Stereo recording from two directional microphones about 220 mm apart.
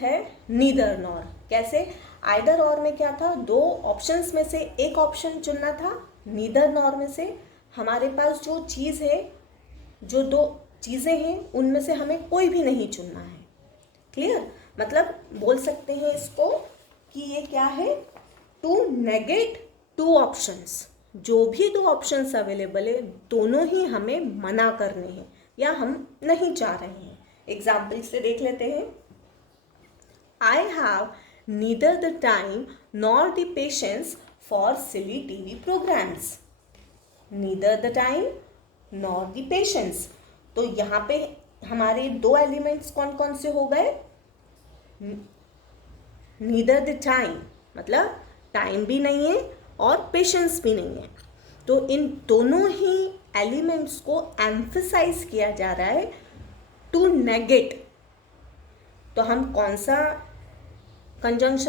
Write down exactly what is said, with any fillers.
है neither nor. कैसे? Either और में क्या था, दो ऑप्शंस में से एक ऑप्शन चुनना था। नीदर नॉर में से हमारे पास जो चीज़ है, जो दो चीज़ें हैं, उनमें से हमें कोई भी नहीं चुनना है। क्लियर? मतलब बोल सकते हैं इसको कि ये क्या है, टू नेगेट टू ऑप्शंस। जो भी दो ऑप्शंस अवेलेबल है दोनों ही हमें मना करने हैं या हम नहीं चाह रहे हैं। एग्जाम्पल से देख लेते हैं। I have neither the time nor the patience for silly TV programmes. Neither the time nor the patience, तो यहाँ पे हमारे दो एलिमेंट्स कौन कौन से हो गए? नीदर द टाइम, मतलब टाइम भी नहीं है और पेशेंस भी नहीं है। तो इन दोनों ही एलिमेंट्स को एम्फसाइज किया जा रहा है टू नेगेट। तो हम कौन सा कंजंक्शन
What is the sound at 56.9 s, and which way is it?
A woman's voice, 50° left (ahead or behind).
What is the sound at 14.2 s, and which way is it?
A woman's voice, 45° left (ahead or behind).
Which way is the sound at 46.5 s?
45° left (ahead or behind).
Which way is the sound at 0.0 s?
45° left (ahead or behind).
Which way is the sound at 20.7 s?
50° left (ahead or behind).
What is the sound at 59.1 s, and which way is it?
A woman's voice, 50° left (ahead or behind).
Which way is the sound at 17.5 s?
40° left (ahead or behind).